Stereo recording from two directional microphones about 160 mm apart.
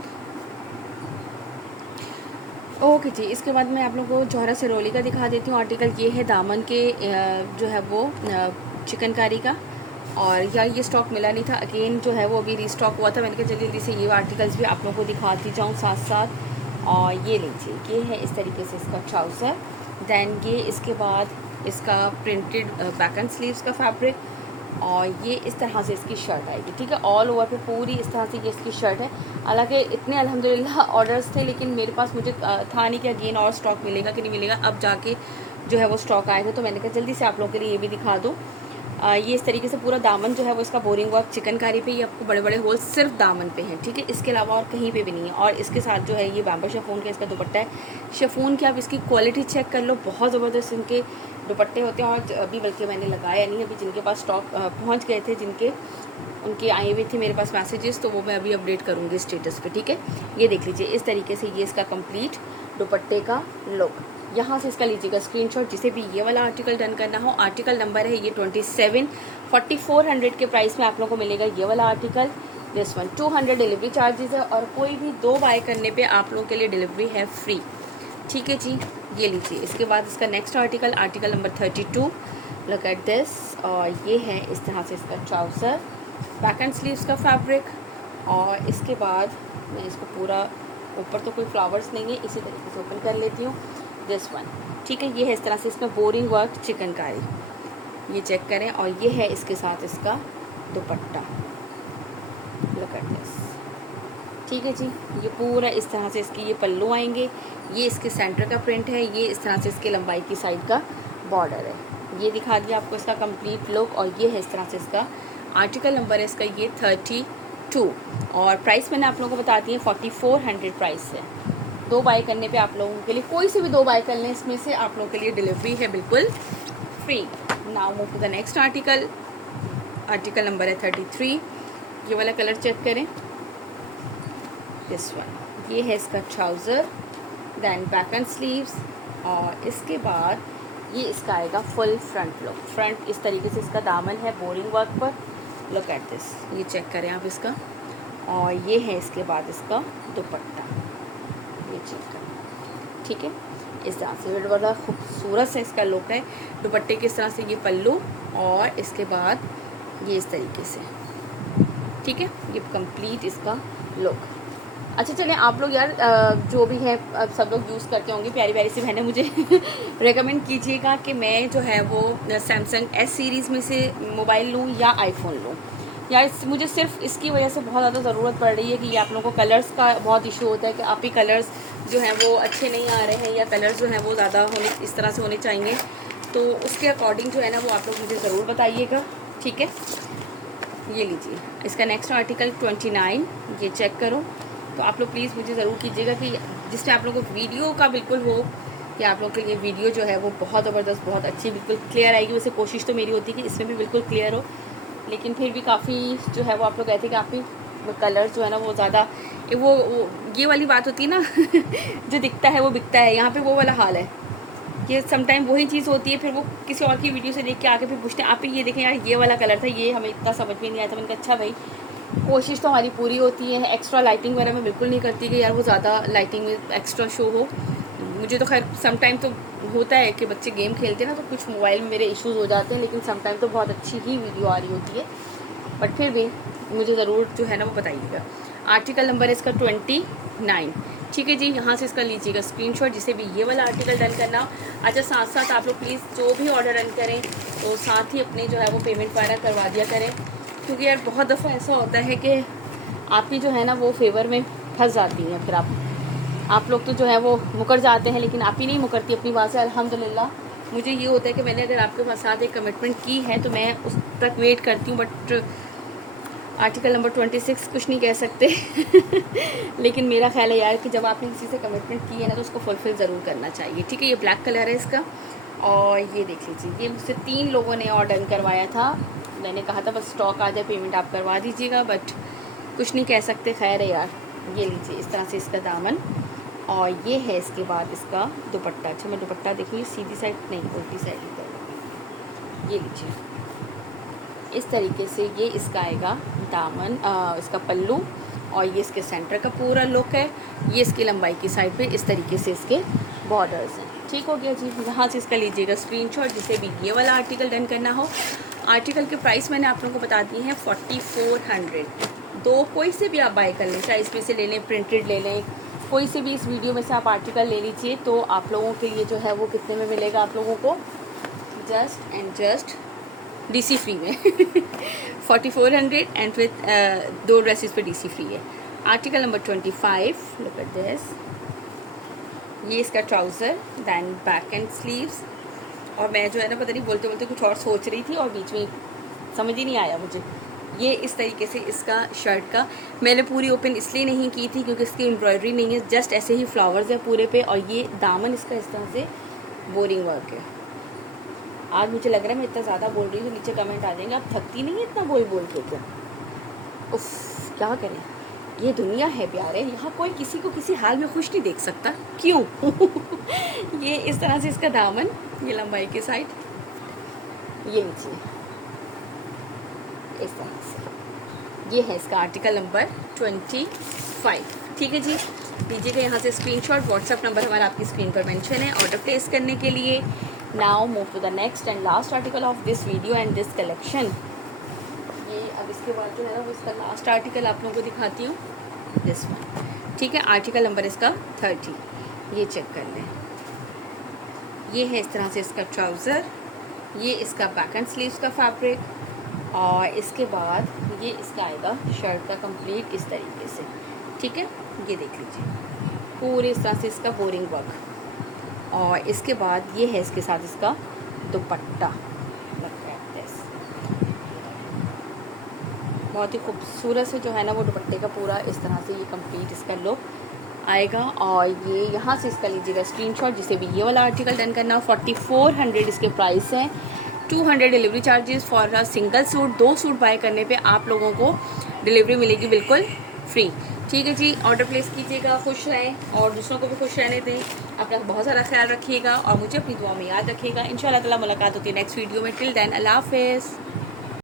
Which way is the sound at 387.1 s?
70° right (ahead or behind).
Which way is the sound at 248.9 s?
90° right.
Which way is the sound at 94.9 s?
40° right (ahead or behind).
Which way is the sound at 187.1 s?
80° right.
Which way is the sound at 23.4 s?
55° right (ahead or behind).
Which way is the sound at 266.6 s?
60° right (ahead or behind).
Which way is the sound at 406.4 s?
45° right (ahead or behind).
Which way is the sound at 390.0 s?
65° right (ahead or behind).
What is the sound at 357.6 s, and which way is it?
Speech, 20° right (ahead or behind).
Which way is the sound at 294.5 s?
30° right (ahead or behind).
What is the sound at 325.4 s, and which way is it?
Speech, 75° right (ahead or behind).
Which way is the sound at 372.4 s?
85° right.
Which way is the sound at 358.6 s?
35° right (ahead or behind).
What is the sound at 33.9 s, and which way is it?
Speech, 80° right.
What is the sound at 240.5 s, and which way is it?
Speech, 70° right (ahead or behind).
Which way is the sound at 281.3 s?
55° right (ahead or behind).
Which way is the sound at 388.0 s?
90° right.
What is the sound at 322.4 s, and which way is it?
Speech, 65° right (ahead or behind).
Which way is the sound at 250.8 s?
90° right.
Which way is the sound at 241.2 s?
85° right.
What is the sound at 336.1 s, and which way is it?
A woman's voice, 65° right (ahead or behind).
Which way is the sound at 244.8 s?
90° right.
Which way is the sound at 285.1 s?
50° right (ahead or behind).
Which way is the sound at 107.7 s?
65° right (ahead or behind).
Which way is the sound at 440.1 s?
50° right (ahead or behind).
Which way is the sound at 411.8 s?
35° right (ahead or behind).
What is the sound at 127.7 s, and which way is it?
Speech, 60° right (ahead or behind).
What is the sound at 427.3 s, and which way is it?
A woman's voice, 70° right (ahead or behind).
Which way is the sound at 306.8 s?
80° right.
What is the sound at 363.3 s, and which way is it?
A woman's voice, 40° right (ahead or behind).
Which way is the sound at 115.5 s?
80° right.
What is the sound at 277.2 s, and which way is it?
Speech, 55° right (ahead or behind).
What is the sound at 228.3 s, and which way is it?
A woman's voice, 75° right (ahead or behind).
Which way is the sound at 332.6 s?
55° right (ahead or behind).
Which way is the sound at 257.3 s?
30° right (ahead or behind).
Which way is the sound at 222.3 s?
25° right (ahead or behind).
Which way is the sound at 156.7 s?
70° right (ahead or behind).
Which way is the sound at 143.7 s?
15° right (ahead or behind).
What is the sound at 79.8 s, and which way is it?
A woman's voice, 60° right (ahead or behind).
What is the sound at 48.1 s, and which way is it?
Speech, 60° right (ahead or behind).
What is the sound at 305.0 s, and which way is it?
Speech, 45° right (ahead or behind).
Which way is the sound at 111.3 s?
20° right (ahead or behind).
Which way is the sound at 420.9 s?
40° right (ahead or behind).